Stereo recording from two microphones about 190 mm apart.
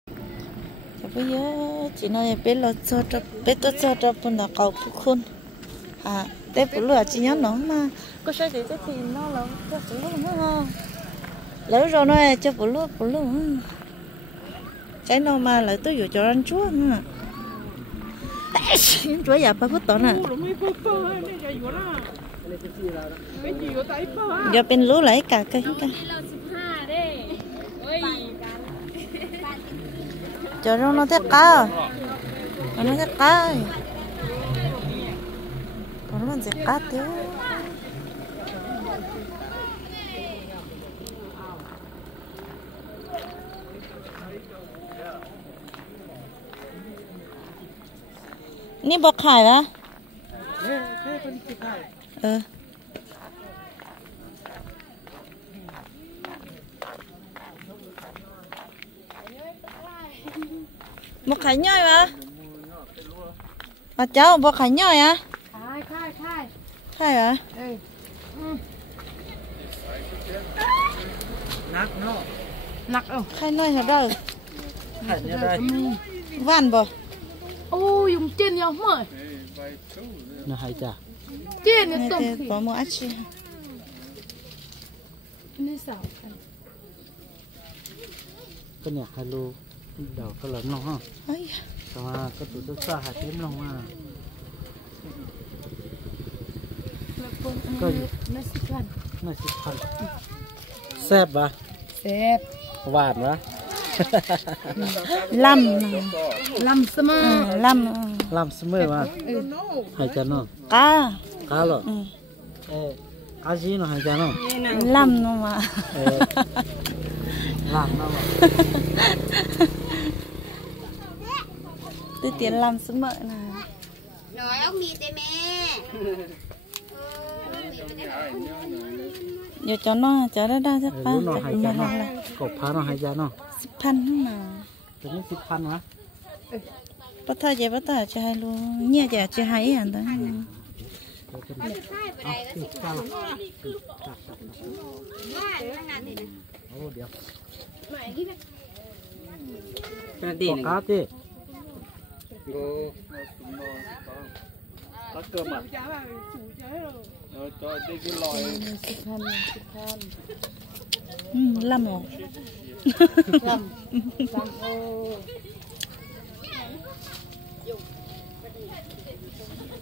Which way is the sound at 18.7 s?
45° left (ahead or behind).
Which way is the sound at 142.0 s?
50° left (ahead or behind).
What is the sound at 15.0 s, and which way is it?
Speech, 40° left (ahead or behind).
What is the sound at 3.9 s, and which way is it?
Speech, 25° left (ahead or behind).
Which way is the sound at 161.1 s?
45° left (ahead or behind).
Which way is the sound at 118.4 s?
20° left (ahead or behind).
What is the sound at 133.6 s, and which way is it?
A woman's voice, 30° left (ahead or behind).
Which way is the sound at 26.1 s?
80° left.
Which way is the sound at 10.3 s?
25° right (ahead or behind).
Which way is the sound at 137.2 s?
35° left (ahead or behind).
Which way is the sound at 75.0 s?
45° right (ahead or behind).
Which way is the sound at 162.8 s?
45° left (ahead or behind).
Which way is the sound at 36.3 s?
20° left (ahead or behind).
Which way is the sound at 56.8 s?
Centre (ahead or behind).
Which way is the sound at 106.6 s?
80° left.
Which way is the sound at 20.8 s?
30° right (ahead or behind).